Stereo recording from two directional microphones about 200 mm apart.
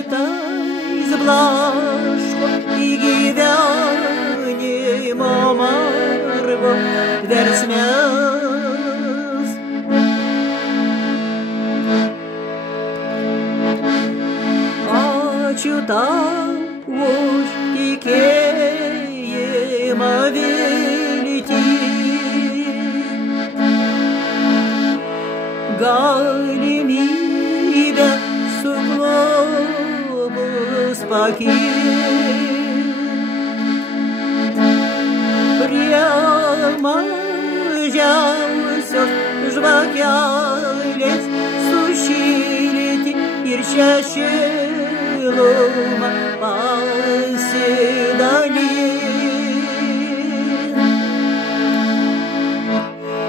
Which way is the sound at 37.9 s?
10° right (ahead or behind).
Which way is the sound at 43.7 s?
10° right (ahead or behind).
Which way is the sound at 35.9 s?
10° right (ahead or behind).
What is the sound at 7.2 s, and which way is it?
Music, 10° right (ahead or behind).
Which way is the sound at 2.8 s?
10° right (ahead or behind).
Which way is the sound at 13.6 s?
25° left (ahead or behind).